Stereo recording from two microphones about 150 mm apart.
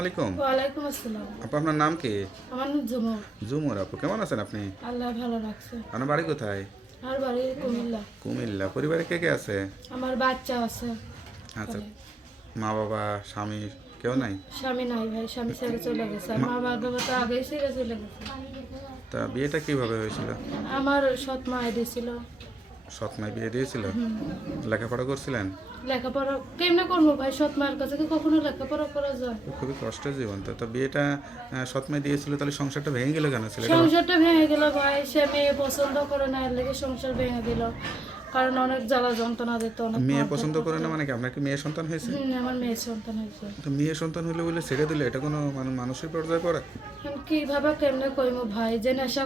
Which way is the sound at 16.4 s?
Centre (ahead or behind).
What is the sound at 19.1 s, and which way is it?
Speech, centre (ahead or behind).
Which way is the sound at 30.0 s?
Centre (ahead or behind).